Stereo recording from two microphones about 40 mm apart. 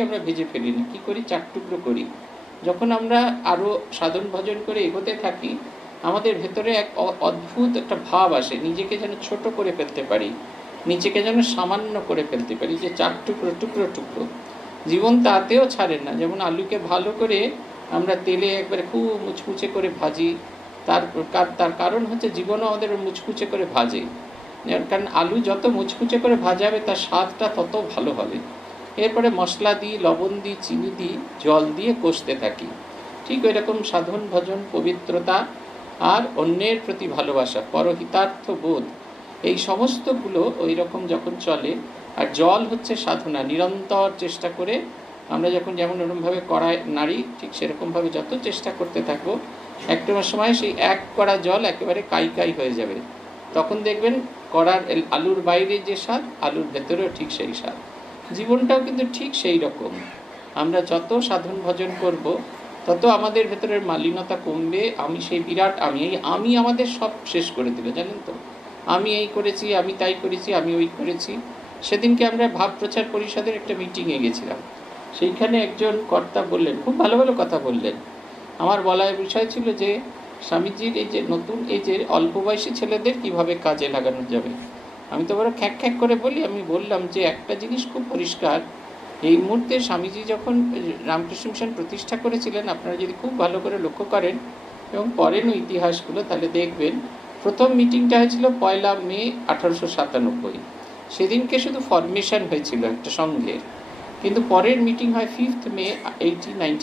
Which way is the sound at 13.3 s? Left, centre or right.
Centre.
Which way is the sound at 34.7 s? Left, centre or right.
Centre.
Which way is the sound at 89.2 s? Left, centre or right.
Centre.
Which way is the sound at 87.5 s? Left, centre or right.
Right.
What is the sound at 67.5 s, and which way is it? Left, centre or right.
A man's voice, centre.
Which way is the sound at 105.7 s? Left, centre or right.
Centre.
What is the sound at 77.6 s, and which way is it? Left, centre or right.
A man's voice, centre.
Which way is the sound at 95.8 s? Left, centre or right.
Right.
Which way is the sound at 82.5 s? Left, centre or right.
Right.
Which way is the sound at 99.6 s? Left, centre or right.
Right.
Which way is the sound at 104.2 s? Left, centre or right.
Centre.